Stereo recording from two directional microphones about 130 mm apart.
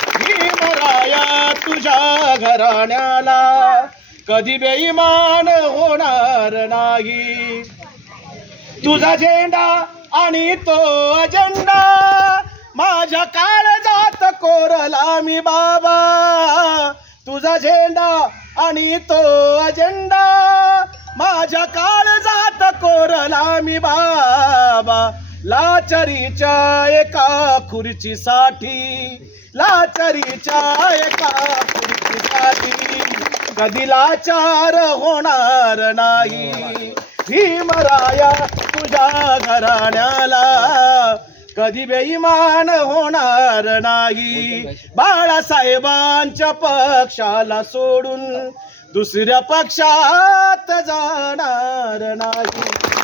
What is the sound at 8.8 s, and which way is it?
A man's voice, 40° right (ahead or behind).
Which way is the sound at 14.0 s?
20° left (ahead or behind).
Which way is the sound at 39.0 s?
20° left (ahead or behind).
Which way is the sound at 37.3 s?
20° left (ahead or behind).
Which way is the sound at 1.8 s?
45° right (ahead or behind).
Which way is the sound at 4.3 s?
40° right (ahead or behind).